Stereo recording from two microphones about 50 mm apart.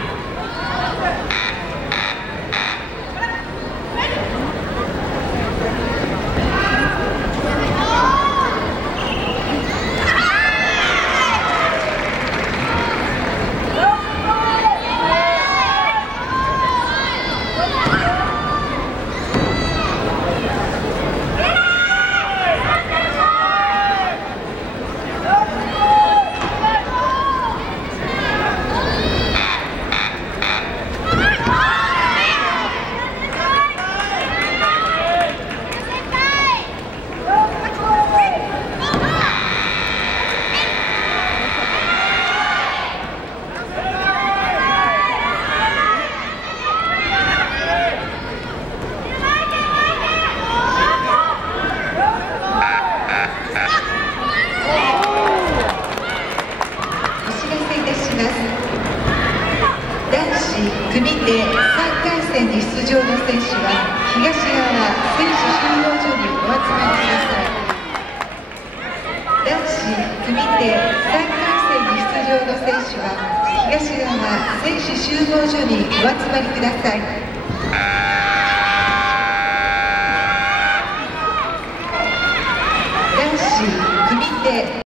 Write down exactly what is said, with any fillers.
組手さんかい戦に出場の選手は東側選手収容所にお集まりください。男子組手さんかい戦に出場の選手は東側選手集合所にお集まりください。男子組手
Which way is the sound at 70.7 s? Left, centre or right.
Right.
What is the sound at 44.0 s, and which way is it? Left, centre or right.
Run, right.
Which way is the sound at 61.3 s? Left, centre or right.
Centre.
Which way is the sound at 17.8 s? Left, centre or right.
Centre.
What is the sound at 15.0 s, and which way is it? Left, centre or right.
Run, right.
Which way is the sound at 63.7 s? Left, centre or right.
Centre.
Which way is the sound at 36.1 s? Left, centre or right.
Right.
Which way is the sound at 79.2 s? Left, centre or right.
Centre.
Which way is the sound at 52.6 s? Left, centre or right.
Right.